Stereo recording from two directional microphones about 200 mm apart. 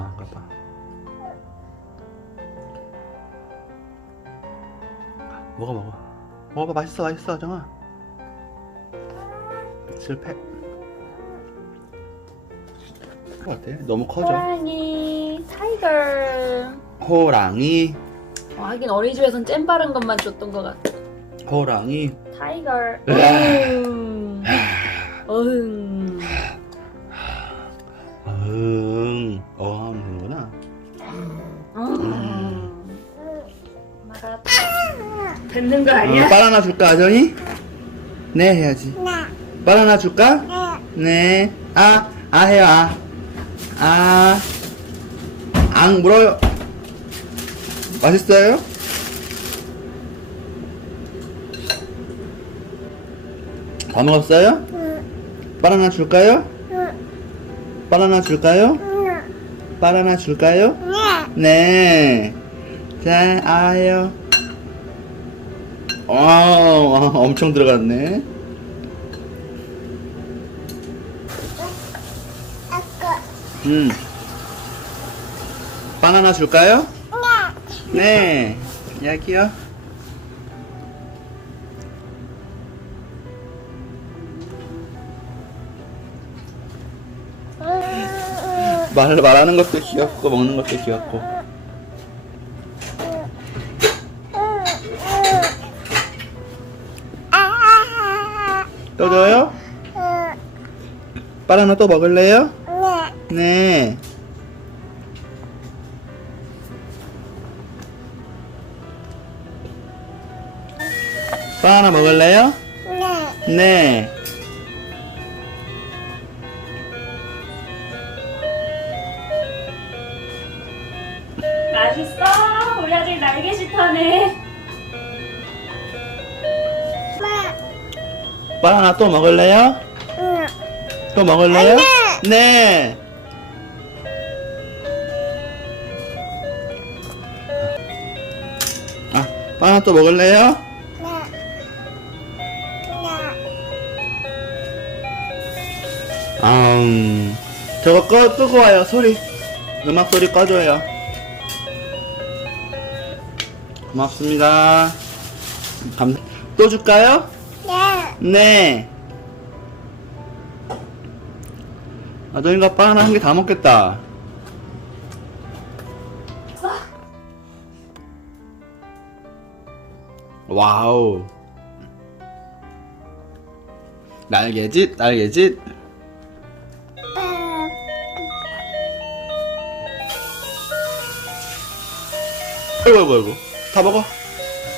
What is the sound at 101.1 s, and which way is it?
Speech, 35° right (ahead or behind).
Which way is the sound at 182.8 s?
40° right (ahead or behind).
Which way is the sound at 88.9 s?
40° right (ahead or behind).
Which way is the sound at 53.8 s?
40° right (ahead or behind).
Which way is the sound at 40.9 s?
50° right (ahead or behind).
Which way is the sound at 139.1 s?
40° right (ahead or behind).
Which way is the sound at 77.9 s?
45° right (ahead or behind).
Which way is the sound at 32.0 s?
35° right (ahead or behind).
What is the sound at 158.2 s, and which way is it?
Speech, 40° right (ahead or behind).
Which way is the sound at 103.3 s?
40° right (ahead or behind).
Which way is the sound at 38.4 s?
45° right (ahead or behind).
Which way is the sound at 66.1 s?
45° right (ahead or behind).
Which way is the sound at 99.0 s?
35° right (ahead or behind).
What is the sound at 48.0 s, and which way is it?
A man's voice, 45° right (ahead or behind).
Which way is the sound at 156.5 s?
45° right (ahead or behind).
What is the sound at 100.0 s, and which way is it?
Babbling, 5° right (ahead or behind).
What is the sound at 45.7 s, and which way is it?
Speech, 45° right (ahead or behind).